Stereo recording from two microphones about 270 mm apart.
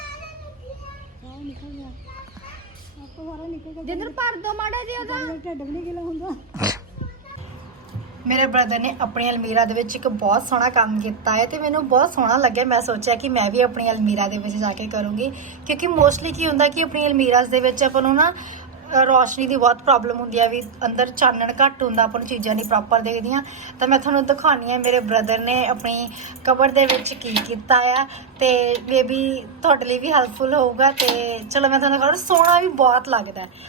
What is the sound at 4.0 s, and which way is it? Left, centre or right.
Speech, centre.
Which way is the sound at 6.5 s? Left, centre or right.
Centre.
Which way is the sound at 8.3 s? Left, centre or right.
Right.